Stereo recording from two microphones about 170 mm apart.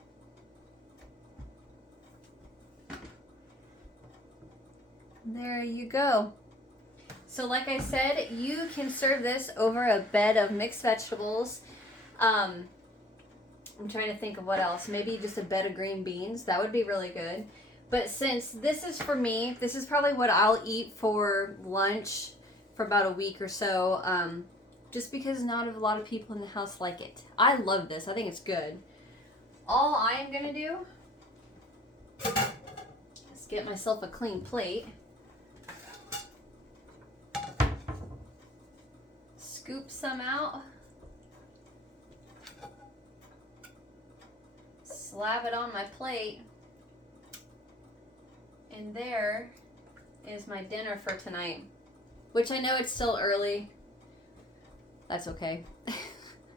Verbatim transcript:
There you go. So like I said, you can serve this over a bed of mixed vegetables. Um, I'm trying to think of what else. Maybe just a bed of green beans. That would be really good. But since this is for me, this is probably what I'll eat for lunch for about a week or so. Um, just because not a lot of people in the house like it. I love this. I think it's good. All I'm going to do is get myself a clean plate. Scoop some out. Slap it on my plate. And there is my dinner for tonight. Which I know it's still early. That's okay.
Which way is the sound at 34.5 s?
10° left (ahead or behind).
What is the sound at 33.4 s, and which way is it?
A woman's voice, 35° left (ahead or behind).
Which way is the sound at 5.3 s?
15° left (ahead or behind).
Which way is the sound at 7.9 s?
5° left (ahead or behind).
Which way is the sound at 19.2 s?
10° left (ahead or behind).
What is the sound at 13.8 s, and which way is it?
A woman's voice, 15° left (ahead or behind).